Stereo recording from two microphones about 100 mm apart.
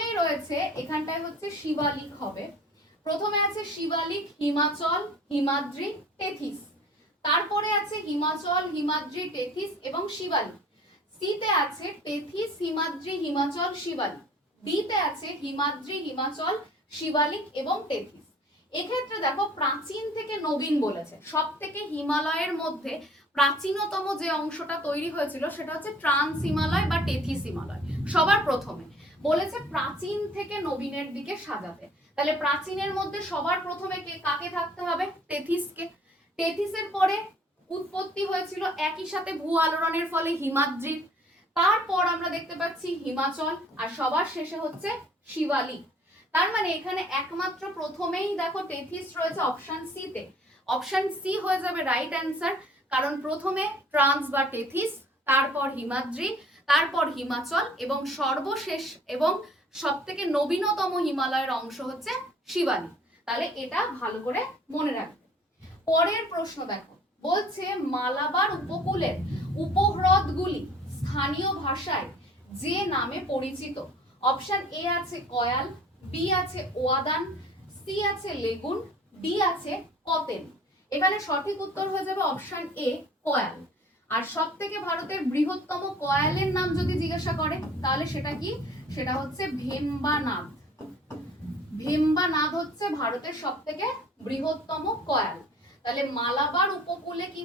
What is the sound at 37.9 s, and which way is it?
A woman's voice, 10° left (ahead or behind).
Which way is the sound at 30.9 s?
10° right (ahead or behind).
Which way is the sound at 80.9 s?
30° left (ahead or behind).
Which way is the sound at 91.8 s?
35° left (ahead or behind).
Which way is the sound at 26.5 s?
Centre (ahead or behind).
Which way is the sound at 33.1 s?
10° left (ahead or behind).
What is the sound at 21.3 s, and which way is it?
A woman's voice, 20° left (ahead or behind).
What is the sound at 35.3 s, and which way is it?
A woman's voice, 15° right (ahead or behind).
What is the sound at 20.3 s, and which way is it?
A woman's voice, 40° left (ahead or behind).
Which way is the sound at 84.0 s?
25° left (ahead or behind).